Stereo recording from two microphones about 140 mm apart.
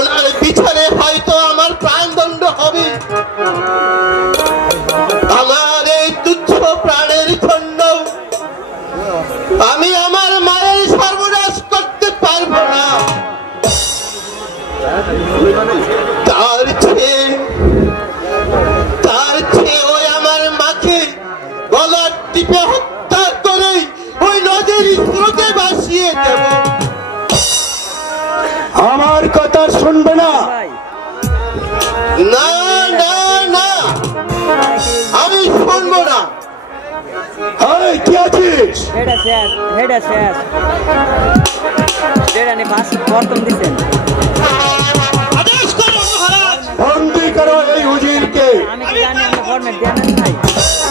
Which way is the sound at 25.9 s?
30° right (ahead or behind).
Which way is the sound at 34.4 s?
30° right (ahead or behind).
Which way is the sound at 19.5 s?
30° right (ahead or behind).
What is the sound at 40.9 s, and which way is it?
Speech, 30° right (ahead or behind).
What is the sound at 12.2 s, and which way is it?
Music, 25° right (ahead or behind).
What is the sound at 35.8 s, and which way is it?
Slam, 30° right (ahead or behind).